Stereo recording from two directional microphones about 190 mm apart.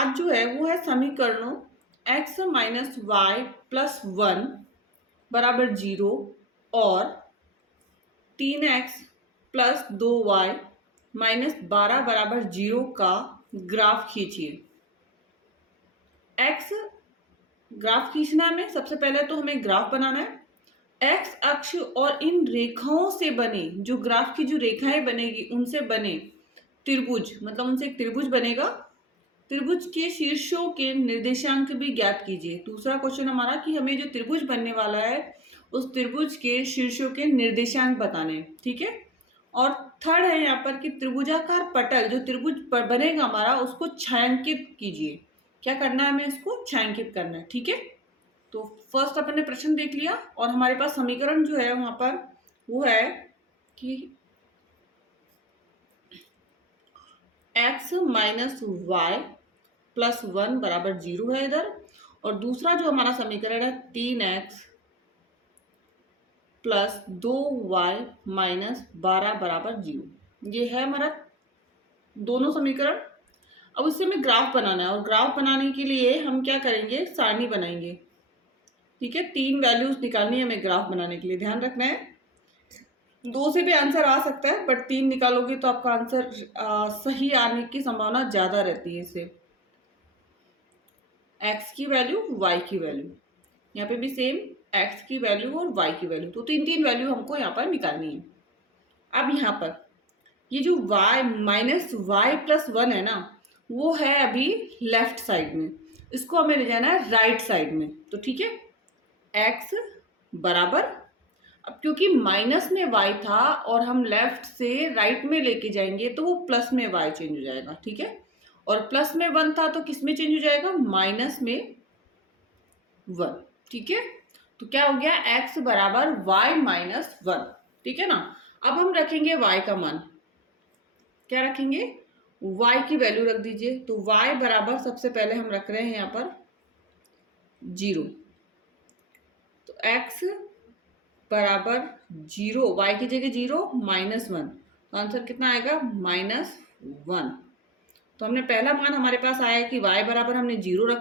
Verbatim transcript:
आज जो है वो है समीकरणों x minus Y plus one बराबर जीरो और तीन एक्स प्लस दो वाई माइनस बारह बराबर जीरो का ग्राफ खींचिए। x ग्राफ खींचना है, सबसे पहले तो हमें ग्राफ बनाना है। x अक्ष और इन रेखाओं से बने, जो ग्राफ की जो रेखाएं बनेगी उनसे बने त्रिभुज, मतलब उनसे एक त्रिभुज बनेगा। त्रिभुज के शीर्षों के निर्देशांक भी ज्ञात कीजिए। दूसरा क्वेश्चन हमारा कि हमें जो त्रिभुज बनने वाला है उस त्रिभुज के शीर्षों के निर्देशांक बताने, ठीक है। और थर्ड है यहाँ पर कि त्रिभुजाकार पटल जो त्रिभुज पर बनेगा हमारा उसको छायांकित कीजिए। क्या करना है, हमें इसको छायांकित करना है, ठीक है। तो फर्स्ट अपन ने प्रश्न देख लिया और हमारे पास समीकरण जो है वहां पर वो है कि x minus Y plus one बराबर जीरो है इधर, और दूसरा जो हमारा समीकरण है तीन एक्स प्लस दो वाई माइनस बारह बराबर जीरो। ये है हमारा दोनों समीकरण। अब इससे हमें ग्राफ बनाना है और ग्राफ बनाने के लिए हम क्या करेंगे, सारणी बनाएंगे, ठीक है। तीन वैल्यूज निकालनी है हमें ग्राफ बनाने के लिए, ध्यान रखना है। दो से भी आंसर आ सकता है बट तीन निकालोगे तो आपका आंसर आ, सही आने की संभावना ज़्यादा रहती है इससे। x की वैल्यू, y की वैल्यू, यहाँ पे भी सेम x की वैल्यू और y की वैल्यू, तो तीन तीन वैल्यू हमको यहाँ पर निकालनी है। अब यहाँ पर ये जो y minus Y plus one है ना, वो है अभी लेफ्ट साइड में, इसको हमें ले जाना है राइट साइड में, तो ठीक है। x बराबर, अब क्योंकि माइनस में y था और हम लेफ्ट से राइट में लेके जाएंगे तो वो प्लस में y चेंज हो जाएगा, ठीक है। और प्लस में वन था तो किस में चेंज हो जाएगा, माइनस में वन, ठीक है। तो क्या हो गया, x बराबर y माइनस वन, ठीक है ना। अब हम रखेंगे y का मान, क्या रखेंगे, y की वैल्यू रख दीजिए। तो y बराबर सबसे पहले हम रख रहे हैं यहाँ पर जीरो, तो x बराबर जीरो, y की जगह जीरो माइनस वन, तो आंसर कितना आएगा, माइनस वन। तो हमने पहला मान हमारे पास आया कि y बराबर हमने जीरो रखा।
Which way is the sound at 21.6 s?
40° right (ahead or behind).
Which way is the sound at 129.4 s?
45° right (ahead or behind).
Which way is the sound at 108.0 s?
40° right (ahead or behind).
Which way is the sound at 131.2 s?
40° right (ahead or behind).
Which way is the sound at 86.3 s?
35° right (ahead or behind).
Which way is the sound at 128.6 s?
45° right (ahead or behind).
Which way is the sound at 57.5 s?
40° right (ahead or behind).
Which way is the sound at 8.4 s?
35° right (ahead or behind).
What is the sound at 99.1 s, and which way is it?
Speech, 40° right (ahead or behind).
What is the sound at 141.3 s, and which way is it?
A woman's voice, 45° right (ahead or behind).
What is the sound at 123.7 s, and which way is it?
A woman's voice, 30° right (ahead or behind).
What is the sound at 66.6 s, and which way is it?
Speech, 35° right (ahead or behind).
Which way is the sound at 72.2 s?
30° right (ahead or behind).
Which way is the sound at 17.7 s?
35° right (ahead or behind).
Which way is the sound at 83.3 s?
35° right (ahead or behind).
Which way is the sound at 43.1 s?
30° right (ahead or behind).